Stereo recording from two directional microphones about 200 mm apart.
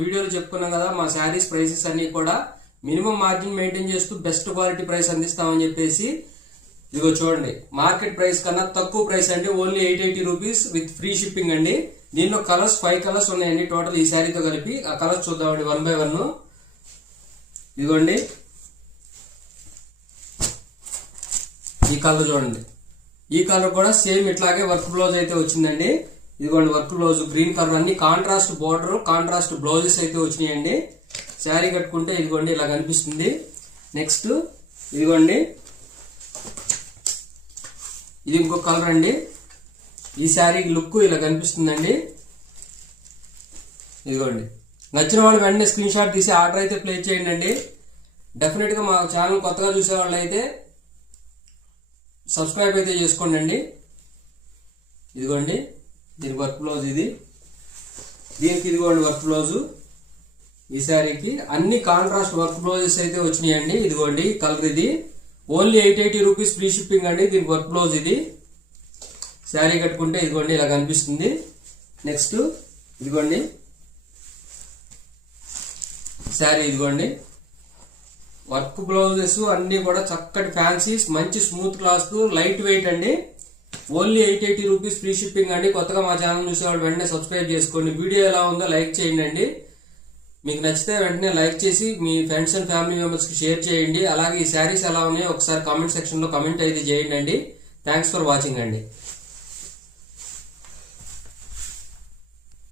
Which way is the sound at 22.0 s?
20° right (ahead or behind).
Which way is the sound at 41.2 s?
20° right (ahead or behind).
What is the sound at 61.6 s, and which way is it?
A man's voice, 20° right (ahead or behind).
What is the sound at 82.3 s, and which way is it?
Speech, 20° right (ahead or behind).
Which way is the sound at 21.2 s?
Centre (ahead or behind).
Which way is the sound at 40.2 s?
20° right (ahead or behind).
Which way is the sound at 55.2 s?
25° right (ahead or behind).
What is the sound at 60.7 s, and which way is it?
Speech, 20° right (ahead or behind).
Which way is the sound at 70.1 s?
20° right (ahead or behind).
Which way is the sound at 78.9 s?
20° right (ahead or behind).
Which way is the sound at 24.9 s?
20° right (ahead or behind).